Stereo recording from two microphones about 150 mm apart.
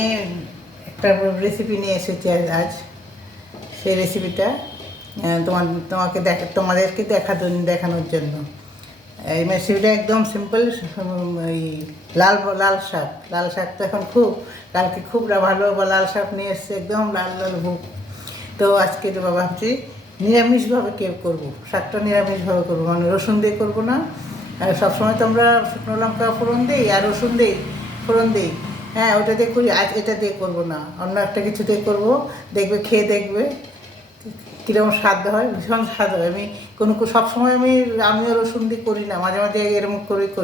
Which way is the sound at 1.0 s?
20° right (ahead or behind).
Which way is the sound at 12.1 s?
20° right (ahead or behind).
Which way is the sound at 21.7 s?
25° right (ahead or behind).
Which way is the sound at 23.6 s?
20° right (ahead or behind).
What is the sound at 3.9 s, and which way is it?
Speech, 20° right (ahead or behind).